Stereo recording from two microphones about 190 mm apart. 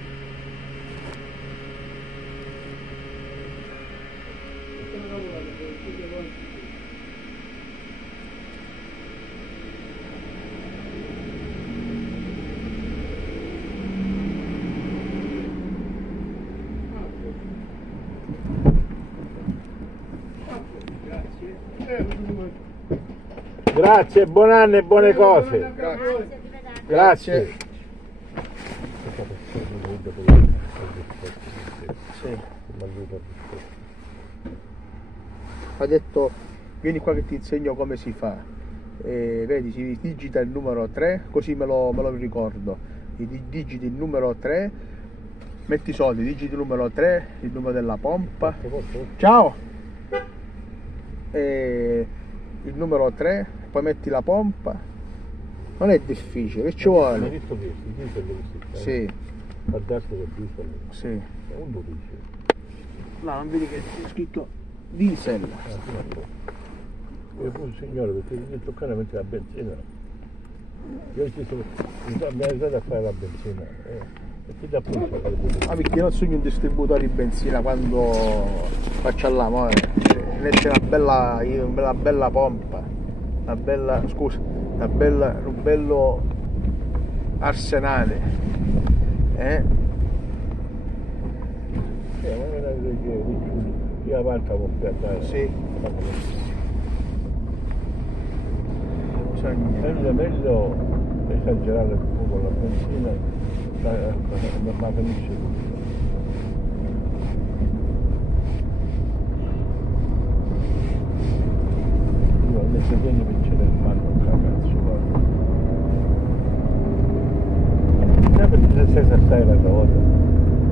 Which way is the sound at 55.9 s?
Centre (ahead or behind).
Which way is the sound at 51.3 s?
Centre (ahead or behind).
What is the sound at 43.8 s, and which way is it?
A man's voice, 5° right (ahead or behind).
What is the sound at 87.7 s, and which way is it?
Speech, 5° right (ahead or behind).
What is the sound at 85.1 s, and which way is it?
Speech, 5° right (ahead or behind).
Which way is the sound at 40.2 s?
Centre (ahead or behind).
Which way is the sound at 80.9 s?
5° right (ahead or behind).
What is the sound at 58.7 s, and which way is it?
A man's voice, centre (ahead or behind).